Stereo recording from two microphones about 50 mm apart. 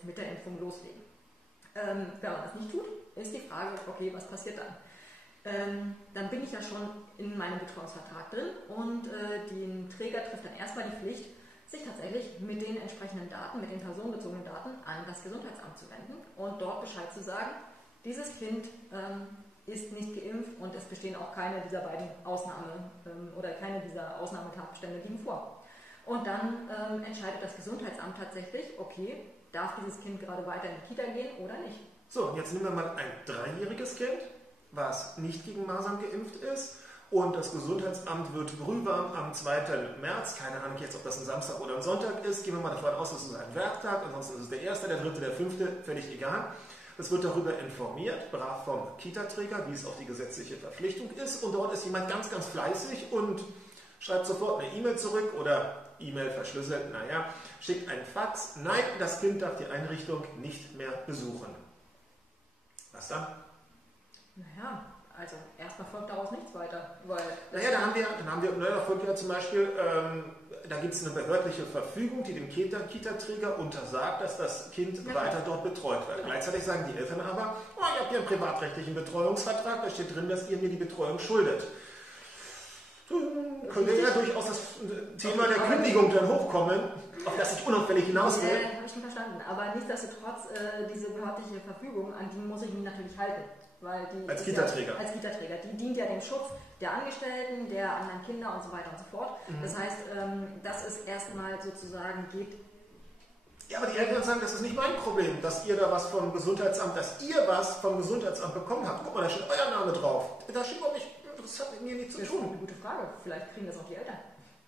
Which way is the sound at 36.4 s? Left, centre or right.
Right.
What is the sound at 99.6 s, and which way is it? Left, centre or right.
A woman's voice, left.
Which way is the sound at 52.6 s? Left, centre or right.
Centre.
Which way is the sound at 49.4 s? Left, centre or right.
Centre.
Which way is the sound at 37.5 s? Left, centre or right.
Centre.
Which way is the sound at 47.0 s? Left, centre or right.
Centre.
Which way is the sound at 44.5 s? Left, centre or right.
Centre.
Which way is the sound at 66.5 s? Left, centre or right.
Left.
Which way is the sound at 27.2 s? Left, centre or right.
Left.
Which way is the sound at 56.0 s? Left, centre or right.
Centre.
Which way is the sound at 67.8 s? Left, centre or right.
Right.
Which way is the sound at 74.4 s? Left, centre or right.
Right.